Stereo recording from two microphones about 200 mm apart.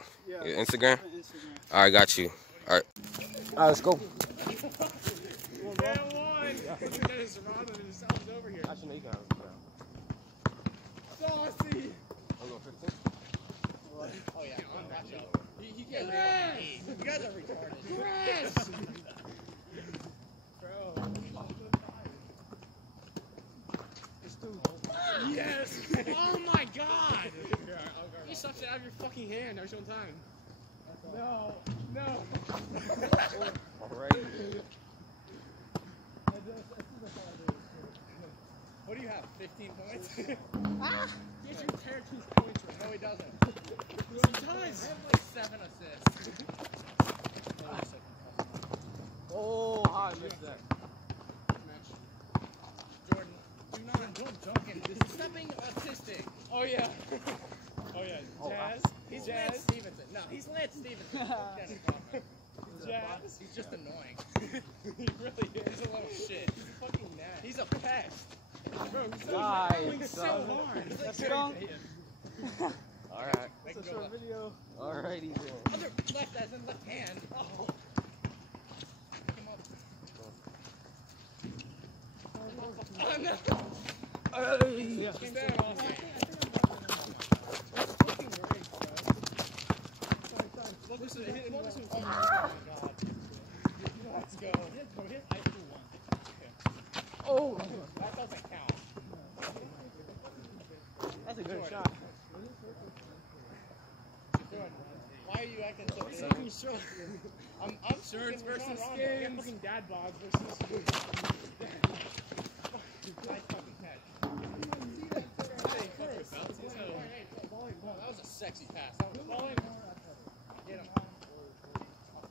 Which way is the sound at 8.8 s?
20° right (ahead or behind).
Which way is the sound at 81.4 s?
55° left (ahead or behind).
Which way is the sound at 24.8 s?
50° left (ahead or behind).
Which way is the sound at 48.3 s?
15° right (ahead or behind).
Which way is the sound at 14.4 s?
50° left (ahead or behind).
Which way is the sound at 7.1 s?
50° left (ahead or behind).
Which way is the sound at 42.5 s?
55° left (ahead or behind).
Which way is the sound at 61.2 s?
25° left (ahead or behind).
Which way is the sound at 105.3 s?
40° left (ahead or behind).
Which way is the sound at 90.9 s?
50° left (ahead or behind).